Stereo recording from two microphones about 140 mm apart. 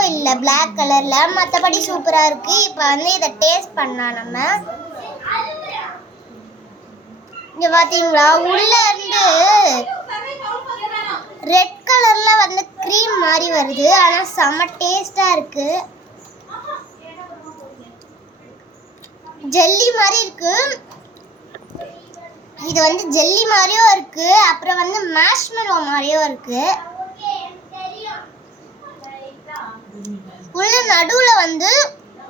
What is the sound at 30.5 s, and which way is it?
A child's voice, 20° left (ahead or behind).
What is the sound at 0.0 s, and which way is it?
Child singing, 20° left (ahead or behind).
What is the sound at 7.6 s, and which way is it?
Child singing, 20° left (ahead or behind).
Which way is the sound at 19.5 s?
20° left (ahead or behind).